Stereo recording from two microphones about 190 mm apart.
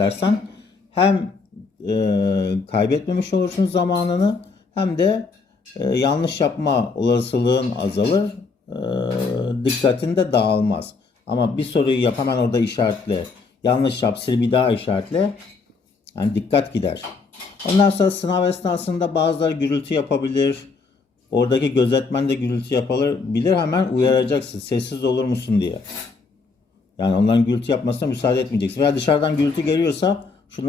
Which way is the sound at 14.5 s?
30° left (ahead or behind).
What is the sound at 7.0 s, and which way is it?
Speech, 60° left (ahead or behind).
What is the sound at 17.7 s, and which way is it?
A man's voice, 25° left (ahead or behind).